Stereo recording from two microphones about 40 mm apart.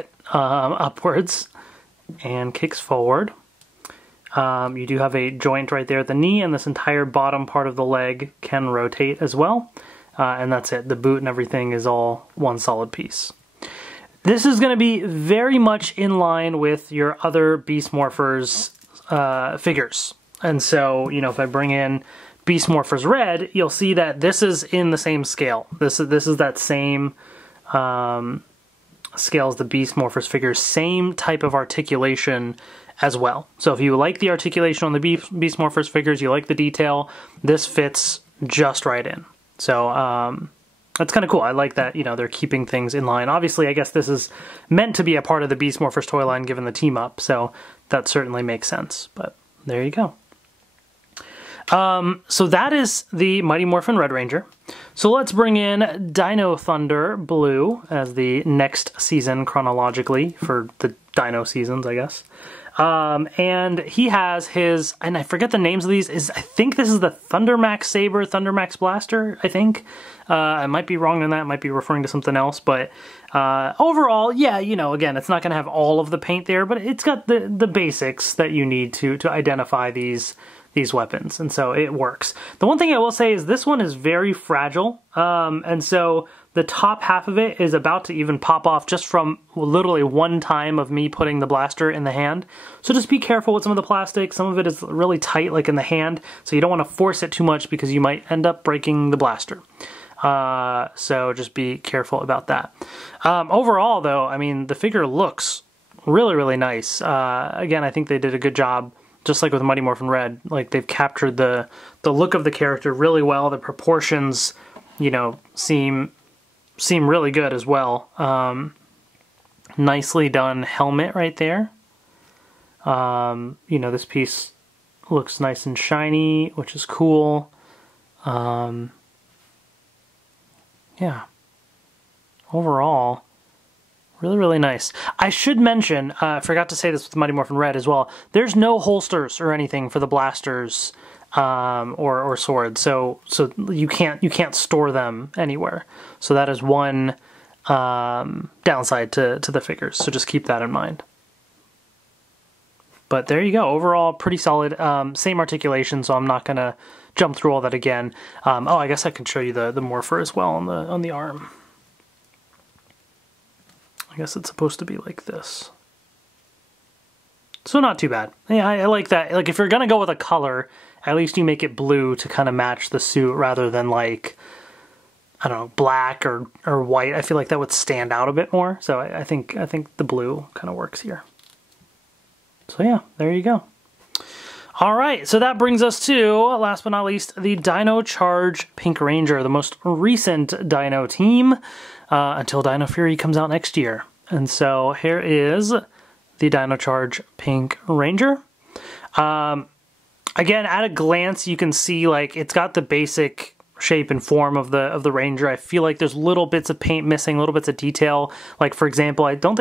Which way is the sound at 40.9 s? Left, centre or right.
Right.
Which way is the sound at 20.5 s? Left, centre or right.
Right.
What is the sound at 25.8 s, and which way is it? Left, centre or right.
Speech, right.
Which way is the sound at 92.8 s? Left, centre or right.
Right.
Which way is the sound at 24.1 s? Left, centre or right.
Centre.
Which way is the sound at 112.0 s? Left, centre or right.
Centre.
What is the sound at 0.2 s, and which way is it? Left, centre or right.
Speech, right.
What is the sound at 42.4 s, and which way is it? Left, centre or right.
Speech, centre.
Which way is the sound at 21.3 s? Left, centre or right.
Right.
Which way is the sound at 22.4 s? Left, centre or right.
Centre.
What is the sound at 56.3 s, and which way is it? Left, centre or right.
Speech, right.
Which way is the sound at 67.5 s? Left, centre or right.
Centre.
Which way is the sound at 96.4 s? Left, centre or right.
Right.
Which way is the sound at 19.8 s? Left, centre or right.
Centre.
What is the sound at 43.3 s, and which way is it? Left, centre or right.
Speech, right.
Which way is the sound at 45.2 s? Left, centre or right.
Centre.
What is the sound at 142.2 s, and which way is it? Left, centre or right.
Speech, centre.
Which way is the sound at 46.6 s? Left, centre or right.
Right.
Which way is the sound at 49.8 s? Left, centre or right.
Right.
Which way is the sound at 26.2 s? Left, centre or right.
Right.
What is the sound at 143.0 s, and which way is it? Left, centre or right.
Speech, right.